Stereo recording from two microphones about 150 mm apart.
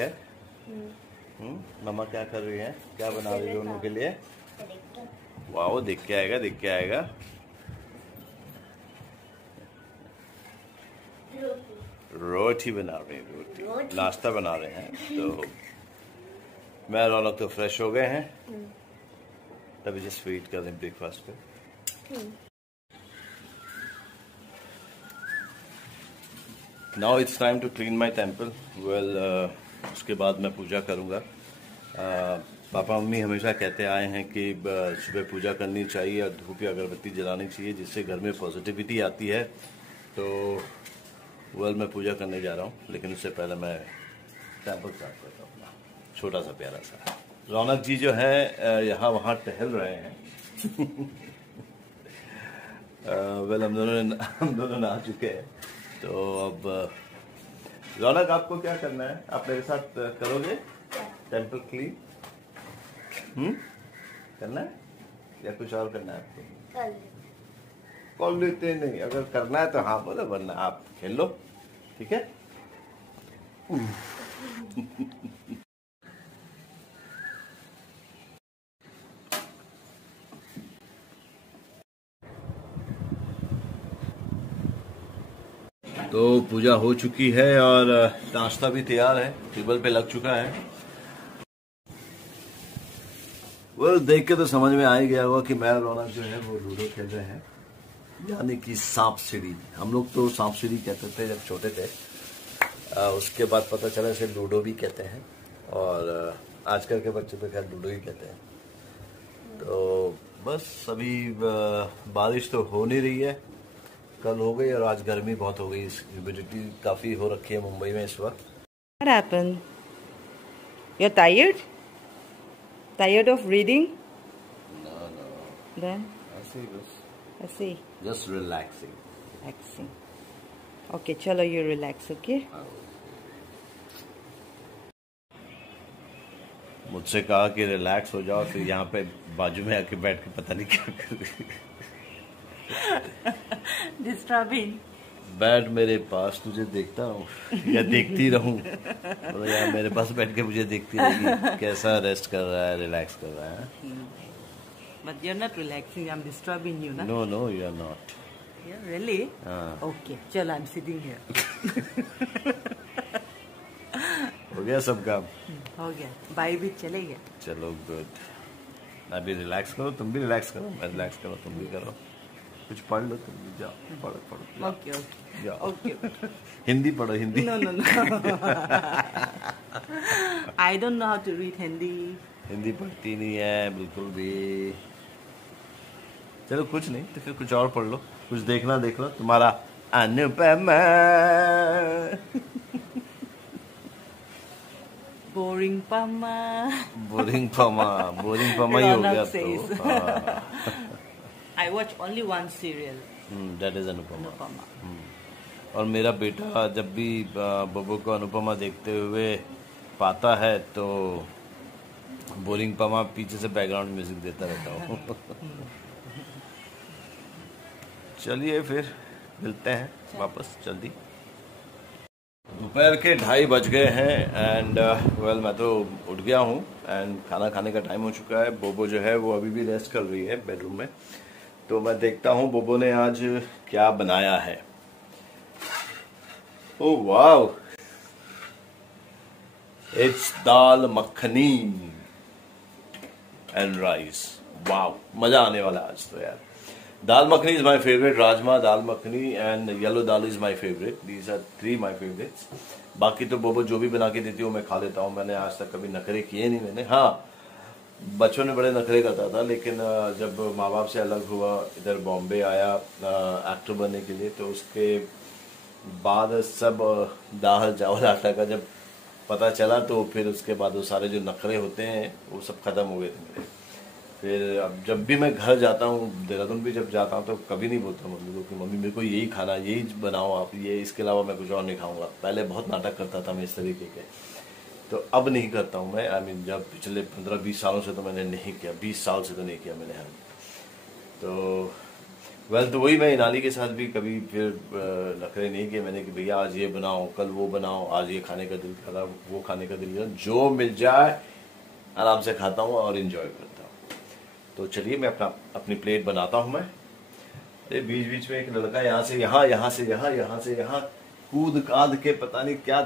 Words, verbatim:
मम्मा क्या कर रही है, क्या बना रही है दोनों के लिए? वाह, देख के आएगा, देख के आएगा। रोटी बना रहे हैं, रोटी नाश्ता बना रहे हैं। तो मैं रौनक तो फ्रेश हो गए हैं, तभी जस्ट वेट कर रहे हैं ब्रेकफास्ट पे। Now it's time to clean my temple. Well उसके बाद मैं पूजा करूँगा। uh, पापा मम्मी हमेशा कहते आए हैं कि सुबह पूजा करनी चाहिए और धूप या अगरबत्ती जलानी चाहिए, जिससे घर में पॉजिटिविटी आती है। तो वेल मैं पूजा करने जा रहा हूँ, लेकिन उससे पहले मैं टेम्पल स्टार्ट करता हूँ अपना छोटा सा प्यारा सा। रौनक जी जो है यहाँ वहाँ टहल रहे हैं। वेल हम दोनों हम दोनों नहा चुके हैं। तो अब रौनक आपको क्या करना है? आप मेरे साथ करोगे टेम्पल क्लीन? हम्म करना है या कुछ और करना है आपको? कर कॉल लेते नहीं, अगर करना है तो हाँ बोलो, वरना आप खेल लो, ठीक है? तो पूजा हो चुकी है और नाश्ता भी तैयार है, टेबल पे लग चुका है। वो देख के तो समझ में आ ही गया होगा कि मैं रौनक जो है वो लूडो खेल रहे हैं, यानी कि सांप सीढ़ी। हम लोग तो सांप सीढ़ी कहते थे जब छोटे थे, आ, उसके बाद पता चला इसे लूडो भी कहते हैं, और आजकल के बच्चे तो खैर लूडो ही कहते हैं। तो बस अभी बारिश तो हो नहीं रही है, कल हो गई और आज गर्मी बहुत हो गई, ह्यूमिडिटी काफी हो रखी है मुंबई में इस वक्त। What happened? You're tired? Tired of reading? No, no. Then? I see this. I see. Just relaxing. Relaxing. Okay, chalo, you relax, okay? मुझसे कहा कि रिलैक्स हो जाओ, फिर यहाँ पे बाजू में आके बैठ के पता नहीं क्या कर रही। डिस्टर्बिंग। बैठ मेरे पास, तुझे देखता हूँ या देखती रहूं? तो यार मेरे पास बैठ के मुझे देखती रहेगी कैसा रेस्ट कर रहा है, रिलैक्स कर रहा है। But you're not relaxing. I'm disturbing you, na? No, no, you're not. Yeah, really? हाँ. Okay, चल, I'm sitting here. हो गया सब काम? हो गया। बाई भी चले गया। चलो गुड। अभी रिलैक्स करो, तुम भी रिलैक्स करो, मैं रिलैक्स करो, तुम भी करो। कुछ पढ़ लो तुम, जाओ पढ़ो पढ़ो। ओके ओके जाओ ओके हिंदी पढ़ो Hindi. No no no I don't know how to read Hindi. Hindi पढ़ती नहीं है बिल्कुल भी। चलो कुछ नहीं तो फिर कुछ और पढ़ लो, कुछ देखना देख लो। तुम्हारा अनुपमा बोरिंग पमा बोरिंग पमा बोरिंग पमा ही हो गया तो। I watch only one serial. Hmm, that is Anupama. Anupama. Hmm. और मेरा बेटा जब भी बब्बू को अनुपमा देखते हुए पाता है तो बोरिंग पमा पीछे से बैकग्राउंड म्यूजिक देता रहता हूँ। चलिए फिर मिलते हैं वापस जल्दी। दोपहर के ढाई बज गए हैं एंड वेल मैं तो उठ गया हूँ एंड खाना खाने का टाइम हो चुका है। बोबो जो है वो अभी भी रेस्ट कर रही है बेडरूम में, तो मैं देखता हूँ बोबो ने आज क्या बनाया है। ओह वाव, it's dal makhani and rice. वाव, मजा आने वाला आज तो यार। दाल makhani is my favourite, rajma dal makhani and yellow dal is my favourite. These are three my favourites. बाकी तो बोबो जो भी बना के देती हूँ मैं खा लेता हूँ। मैंने आज तक कभी नखरे किए नहीं मैंने। हाँ, बचपन में बड़े नखरे करता था, लेकिन जब माँ बाप से अलग हुआ, इधर बॉम्बे आया एक्टर बनने के लिए, तो उसके बाद सब दाल चावल आटा का जब पता चला तो फिर उसके बाद वो सारे जो नखरे होते हैं वो सब खत्म हो गए थे मेरे। फिर अब जब भी मैं घर जाता हूँ, देहरादून भी जब जाता हूँ, तो कभी नहीं बोलता मम्मी को कि मम्मी मेरे को यही खाना, यही बनाओ आप, ये इसके अलावा मैं कुछ और नहीं खाऊंगा। पहले बहुत नाटक करता था मैं इस तरीके के, तो अब नहीं करता हूँ मैं। आई मीन जब पिछले पंद्रह बीस सालों से तो मैंने नहीं किया, बीस साल से तो नहीं किया मैंने। हाँ तो वेल तो वही मैं इनाली के साथ भी कभी फिर नखरे नहीं किए मैंने कि भैया आज ये बनाओ, कल वो बनाओ, आज ये खाने का दिल कर रहा, वो खाने का दिल कर, जो मिल जाए आराम से खाता हूँ और इन्जॉय करता हूँ। तो चलिए मैं अपना अपनी प्लेट बनाता हूँ मैं। अरे बीच बीच में एक लड़का यहाँ से यहाँ, यहाँ से यहाँ, यहाँ से यहाँ कूद काद के पता नहीं क्या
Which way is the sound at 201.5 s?
30° right (ahead or behind).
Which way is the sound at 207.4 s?
15° left (ahead or behind).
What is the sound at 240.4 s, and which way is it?
Speech, centre (ahead or behind).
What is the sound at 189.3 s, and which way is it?
A man's voice, centre (ahead or behind).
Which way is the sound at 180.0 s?
25° right (ahead or behind).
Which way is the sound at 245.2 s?
Centre (ahead or behind).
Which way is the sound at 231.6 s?
5° right (ahead or behind).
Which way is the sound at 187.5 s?
5° left (ahead or behind).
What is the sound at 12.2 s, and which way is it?
Speech, 10° left (ahead or behind).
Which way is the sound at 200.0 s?
15° right (ahead or behind).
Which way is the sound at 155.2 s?
15° right (ahead or behind).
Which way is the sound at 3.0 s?
15° left (ahead or behind).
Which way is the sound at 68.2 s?
5° left (ahead or behind).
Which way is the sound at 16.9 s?
5° left (ahead or behind).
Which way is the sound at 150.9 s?
15° right (ahead or behind).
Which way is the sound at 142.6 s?
20° right (ahead or behind).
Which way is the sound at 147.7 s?
10° left (ahead or behind).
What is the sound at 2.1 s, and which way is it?
Speech, 5° right (ahead or behind).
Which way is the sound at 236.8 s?
Centre (ahead or behind).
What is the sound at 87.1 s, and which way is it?
Speech, centre (ahead or behind).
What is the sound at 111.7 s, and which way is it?
Speech, 10° left (ahead or behind).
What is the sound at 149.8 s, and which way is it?
A man's voice, 10° left (ahead or behind).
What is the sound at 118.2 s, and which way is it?
Speech, 20° left (ahead or behind).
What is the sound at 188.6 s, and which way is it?
Speech, 15° left (ahead or behind).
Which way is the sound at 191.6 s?
30° left (ahead or behind).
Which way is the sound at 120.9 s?
5° left (ahead or behind).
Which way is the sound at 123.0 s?
Centre (ahead or behind).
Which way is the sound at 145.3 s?
30° left (ahead or behind).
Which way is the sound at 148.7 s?
10° right (ahead or behind).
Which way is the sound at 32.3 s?
Centre (ahead or behind).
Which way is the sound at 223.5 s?
10° left (ahead or behind).